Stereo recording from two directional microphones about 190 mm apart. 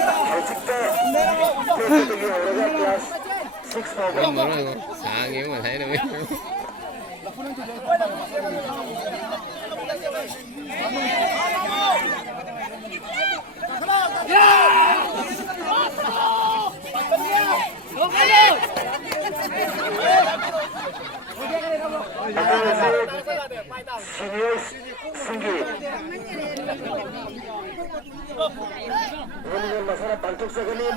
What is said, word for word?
Sang yếu mà thấy đâu biết. Masalah pantuk sekali.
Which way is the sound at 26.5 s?
40° right (ahead or behind).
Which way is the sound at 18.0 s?
55° right (ahead or behind).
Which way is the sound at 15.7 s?
40° right (ahead or behind).